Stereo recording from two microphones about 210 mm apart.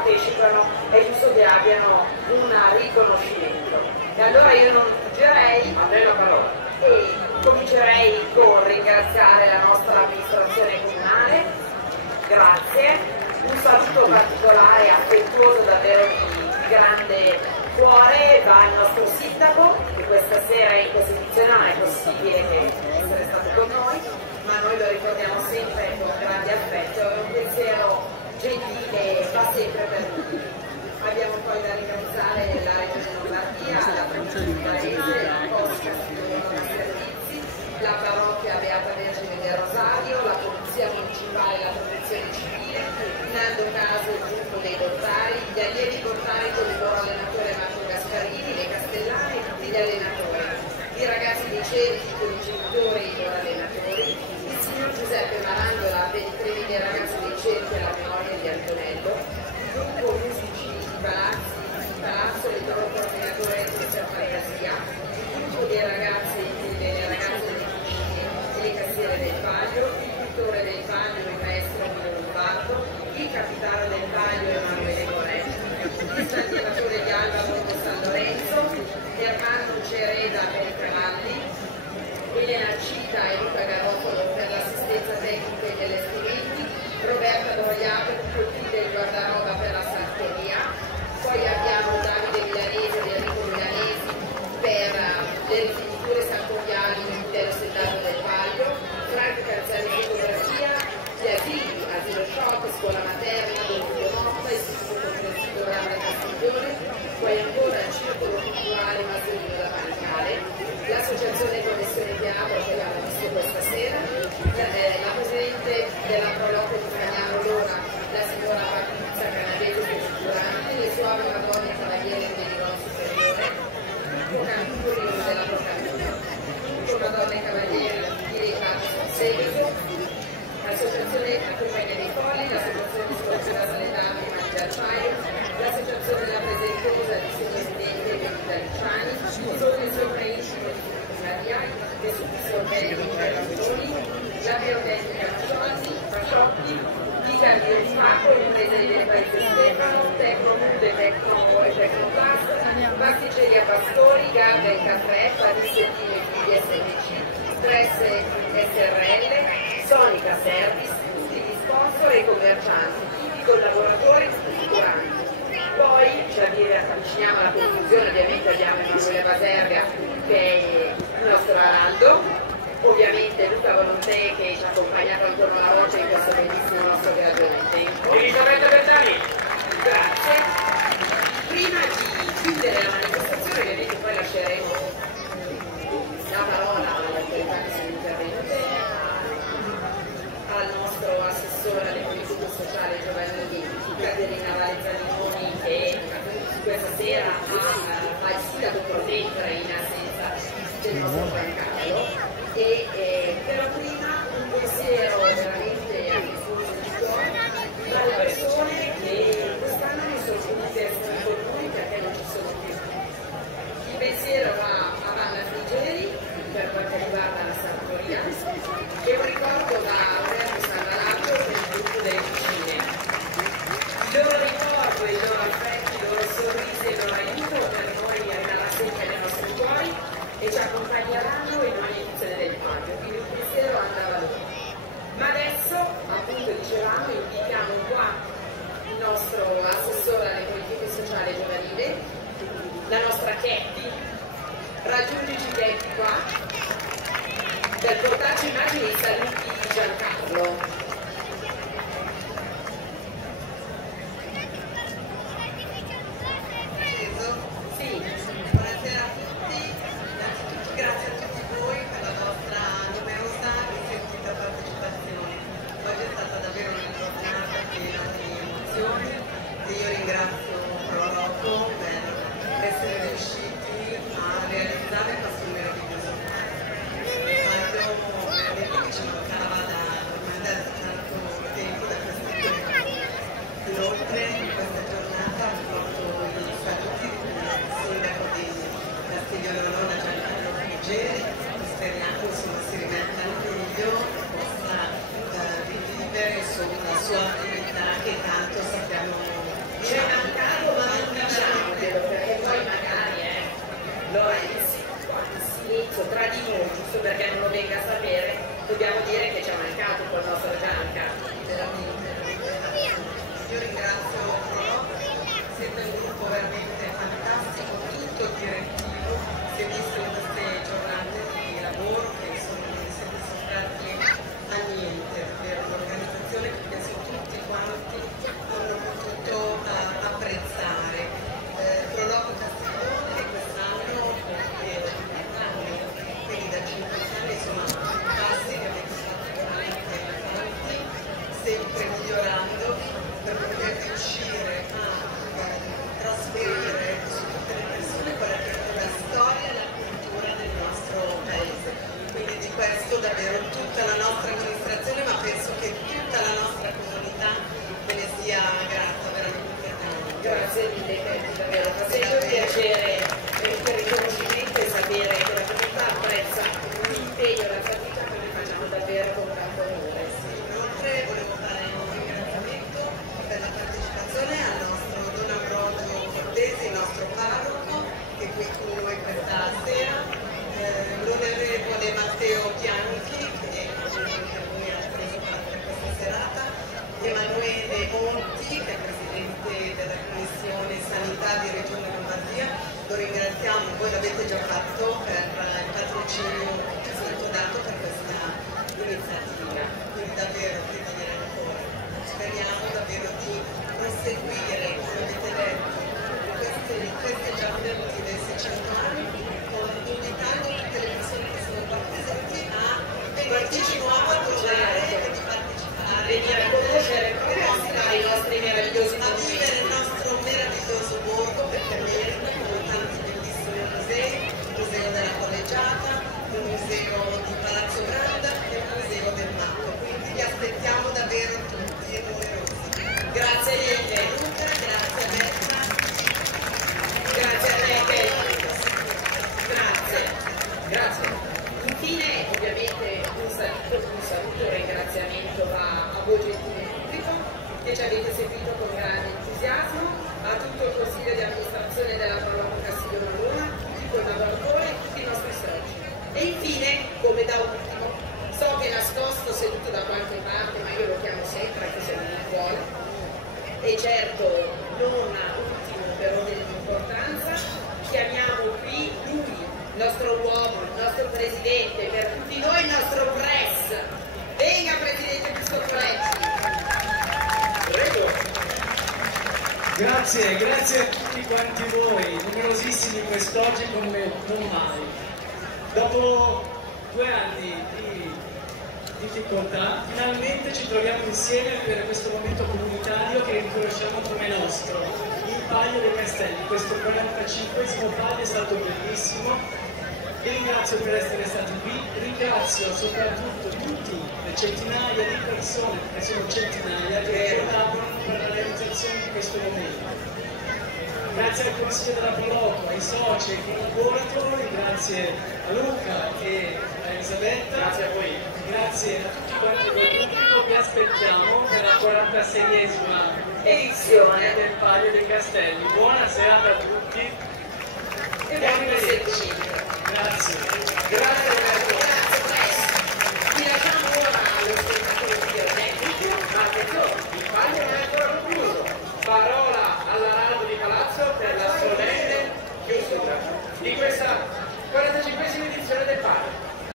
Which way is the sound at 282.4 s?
45° left (ahead or behind).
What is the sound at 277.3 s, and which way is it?
Music, 35° left (ahead or behind).